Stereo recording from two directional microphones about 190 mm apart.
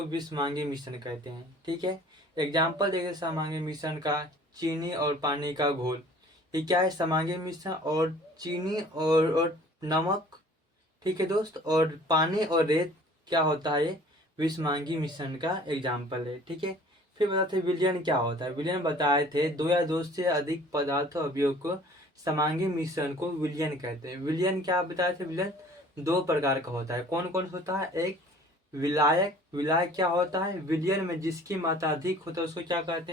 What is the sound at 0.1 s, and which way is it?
Speech, 20° right (ahead or behind).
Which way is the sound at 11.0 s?
20° right (ahead or behind).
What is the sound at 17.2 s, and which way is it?
Speech, 25° right (ahead or behind).